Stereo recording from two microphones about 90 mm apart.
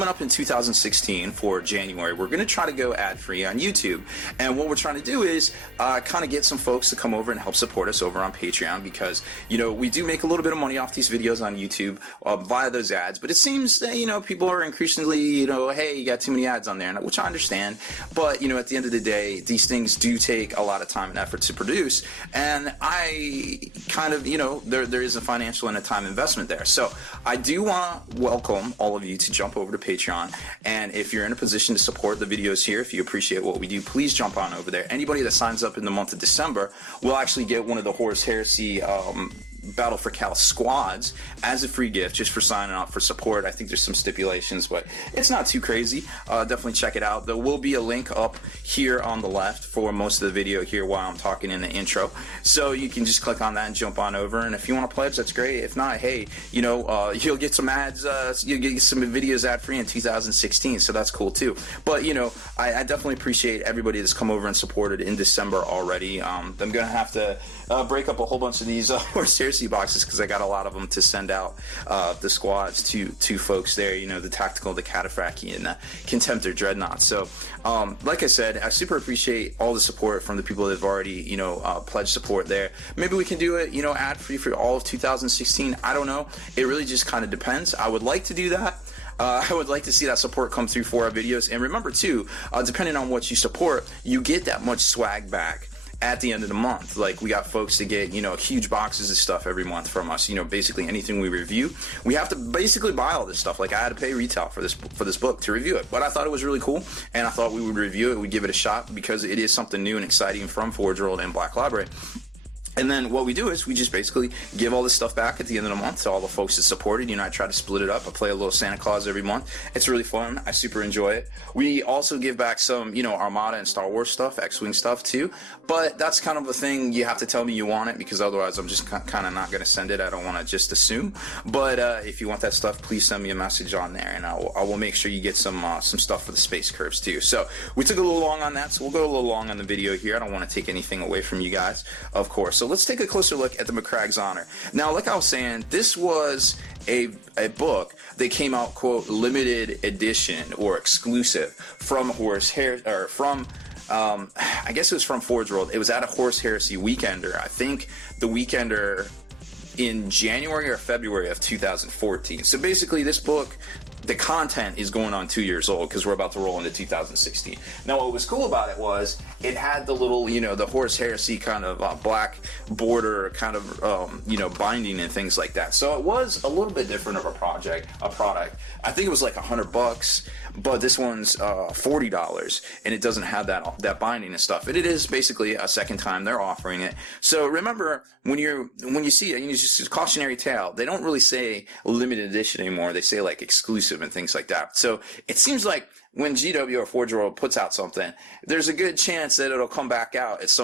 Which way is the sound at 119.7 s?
20° right (ahead or behind).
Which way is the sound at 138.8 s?
35° right (ahead or behind).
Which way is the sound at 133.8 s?
25° right (ahead or behind).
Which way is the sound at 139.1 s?
20° right (ahead or behind).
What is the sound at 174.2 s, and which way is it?
Speech, 15° right (ahead or behind).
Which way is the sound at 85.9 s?
5° right (ahead or behind).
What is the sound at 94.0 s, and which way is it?
Speech, 15° right (ahead or behind).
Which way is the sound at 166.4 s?
Centre (ahead or behind).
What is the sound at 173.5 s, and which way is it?
Speech, centre (ahead or behind).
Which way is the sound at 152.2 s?
25° right (ahead or behind).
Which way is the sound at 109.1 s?
20° right (ahead or behind).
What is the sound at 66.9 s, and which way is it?
Speech, 30° right (ahead or behind).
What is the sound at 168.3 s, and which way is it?
Speech, 55° right (ahead or behind).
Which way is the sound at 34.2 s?
Centre (ahead or behind).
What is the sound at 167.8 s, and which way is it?
Speech, 35° right (ahead or behind).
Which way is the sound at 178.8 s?
25° right (ahead or behind).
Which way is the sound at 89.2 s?
20° right (ahead or behind).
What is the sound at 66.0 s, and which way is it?
Speech, 15° right (ahead or behind).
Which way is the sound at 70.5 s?
20° right (ahead or behind).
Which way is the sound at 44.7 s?
30° right (ahead or behind).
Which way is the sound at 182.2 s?
5° right (ahead or behind).